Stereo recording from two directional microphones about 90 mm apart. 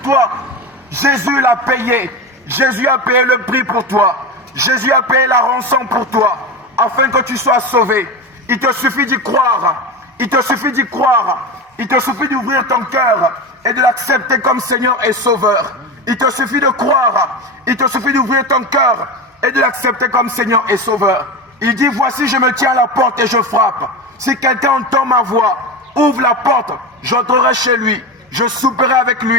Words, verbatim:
Toi, Jésus l'a payé. Jésus a payé le prix pour toi. Jésus a payé la rançon pour toi, afin que tu sois sauvé. Il te suffit d'y croire. Il te suffit d'y croire. Il te suffit d'ouvrir ton cœur et de l'accepter comme Seigneur et Sauveur. Il te suffit de croire. Il te suffit d'ouvrir ton cœur et de l'accepter comme Seigneur et Sauveur. Il dit, voici, je me tiens à la porte et je frappe. Si quelqu'un entend ma voix, ouvre la porte, j'entrerai chez lui, je souperai avec lui.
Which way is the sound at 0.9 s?
30° right (ahead or behind).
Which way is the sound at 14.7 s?
40° right (ahead or behind).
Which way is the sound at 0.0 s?
30° right (ahead or behind).